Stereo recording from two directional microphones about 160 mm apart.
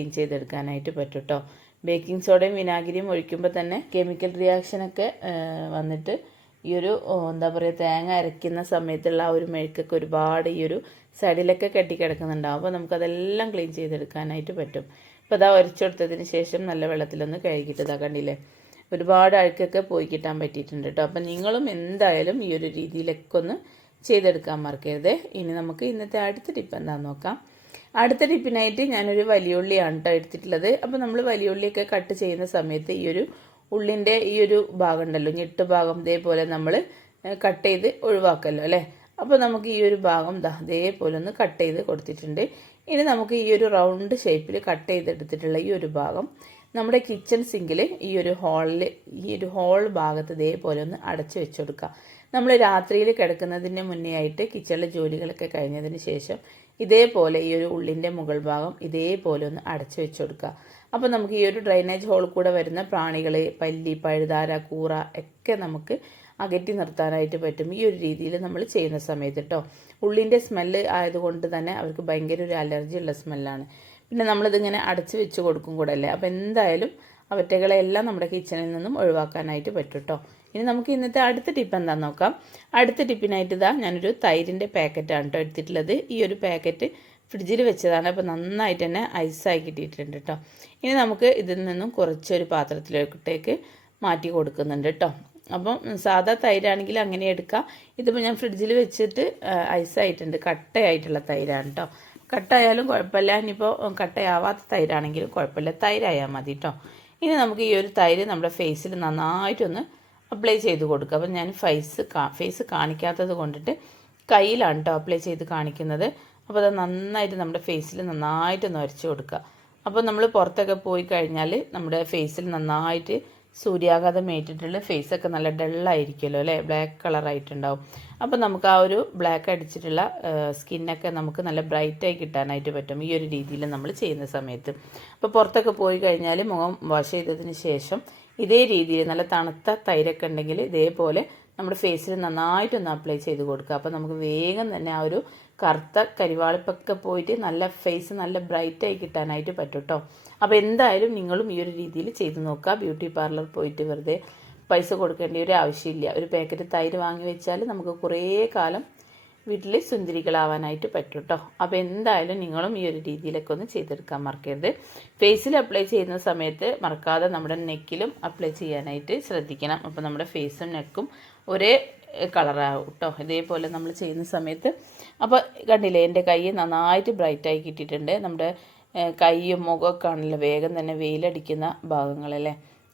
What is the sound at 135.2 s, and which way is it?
A woman's voice, 15° left (ahead or behind).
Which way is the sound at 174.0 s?
20° right (ahead or behind).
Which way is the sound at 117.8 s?
25° left (ahead or behind).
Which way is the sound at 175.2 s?
Centre (ahead or behind).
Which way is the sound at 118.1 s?
5° left (ahead or behind).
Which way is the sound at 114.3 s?
Centre (ahead or behind).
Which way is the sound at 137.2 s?
20° left (ahead or behind).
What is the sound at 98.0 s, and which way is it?
Speech, 15° right (ahead or behind).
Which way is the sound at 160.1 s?
15° left (ahead or behind).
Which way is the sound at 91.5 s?
Centre (ahead or behind).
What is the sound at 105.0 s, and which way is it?
A woman's voice, centre (ahead or behind).